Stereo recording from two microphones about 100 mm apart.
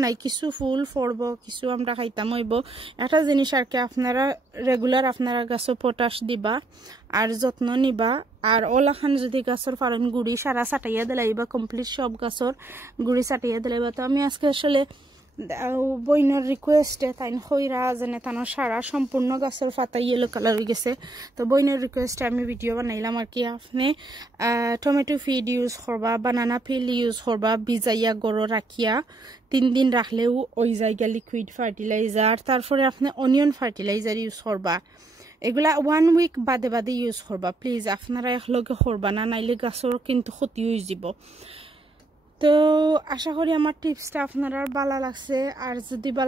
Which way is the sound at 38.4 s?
85° right.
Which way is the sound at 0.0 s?
40° right (ahead or behind).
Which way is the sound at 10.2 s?
30° right (ahead or behind).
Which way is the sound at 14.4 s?
60° right (ahead or behind).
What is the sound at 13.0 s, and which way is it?
Speech, 35° right (ahead or behind).